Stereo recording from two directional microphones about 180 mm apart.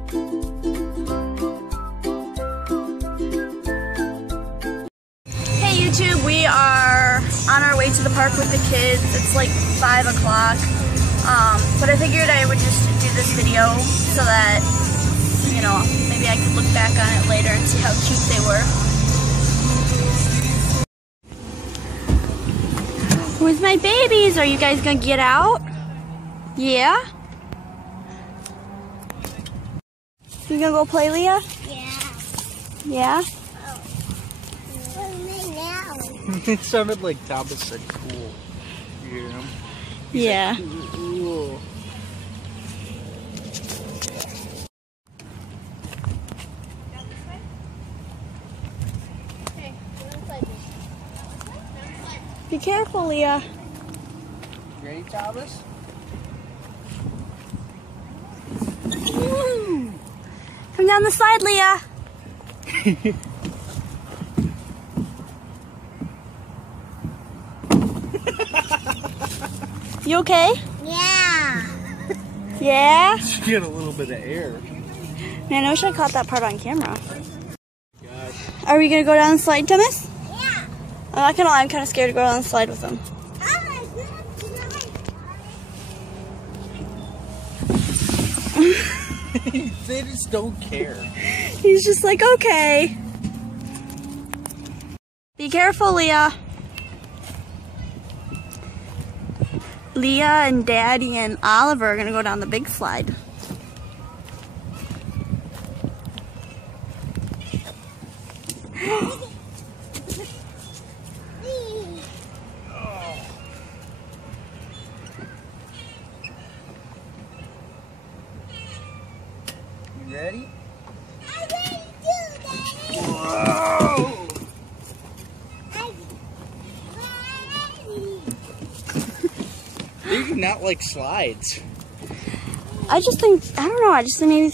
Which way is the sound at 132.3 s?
5° left (ahead or behind).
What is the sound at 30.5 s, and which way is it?
Speech, 15° right (ahead or behind).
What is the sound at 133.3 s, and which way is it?
Speech, 5° right (ahead or behind).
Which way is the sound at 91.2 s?
15° right (ahead or behind).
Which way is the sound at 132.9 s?
5° left (ahead or behind).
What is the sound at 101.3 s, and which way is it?
Speech, centre (ahead or behind).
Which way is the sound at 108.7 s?
5° left (ahead or behind).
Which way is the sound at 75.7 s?
10° right (ahead or behind).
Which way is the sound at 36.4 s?
Centre (ahead or behind).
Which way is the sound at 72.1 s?
5° left (ahead or behind).